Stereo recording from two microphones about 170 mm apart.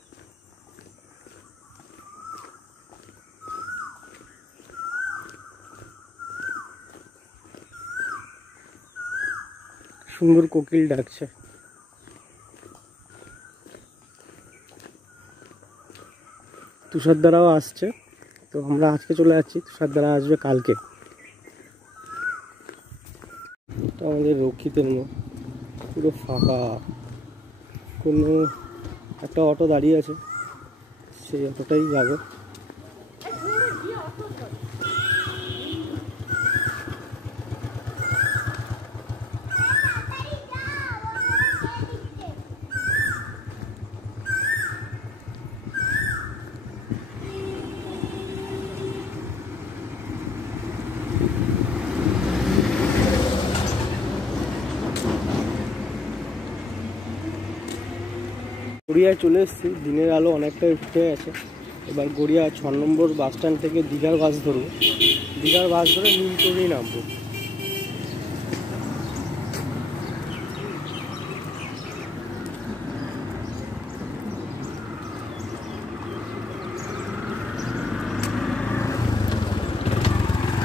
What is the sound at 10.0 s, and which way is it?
Speech, 15° right (ahead or behind).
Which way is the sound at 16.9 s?
25° right (ahead or behind).